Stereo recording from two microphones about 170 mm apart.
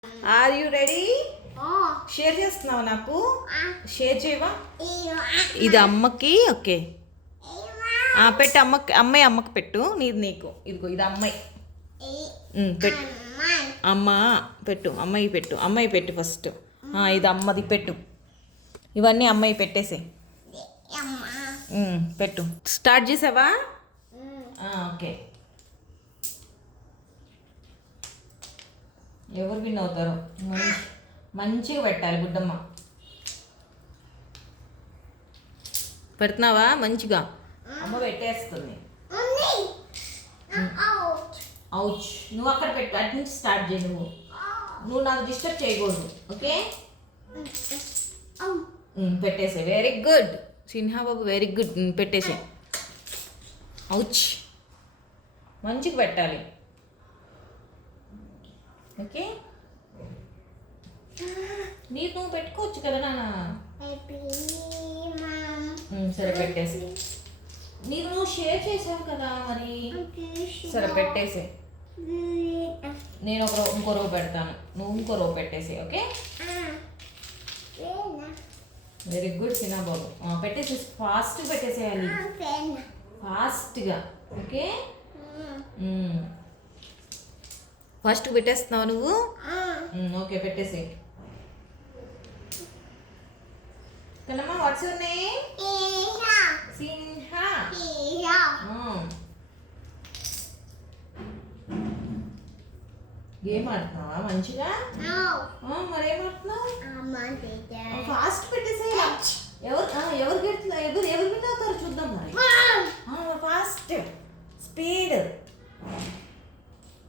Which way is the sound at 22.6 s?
65° left (ahead or behind).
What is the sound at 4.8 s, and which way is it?
A child's voice, 15° left (ahead or behind).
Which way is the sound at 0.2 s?
55° left (ahead or behind).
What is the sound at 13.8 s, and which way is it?
Speech, 40° left (ahead or behind).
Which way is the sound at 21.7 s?
10° left (ahead or behind).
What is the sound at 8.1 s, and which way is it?
A woman's voice, 50° left (ahead or behind).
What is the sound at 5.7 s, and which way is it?
A woman's voice, 50° left (ahead or behind).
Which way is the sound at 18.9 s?
25° left (ahead or behind).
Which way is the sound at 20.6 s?
Centre (ahead or behind).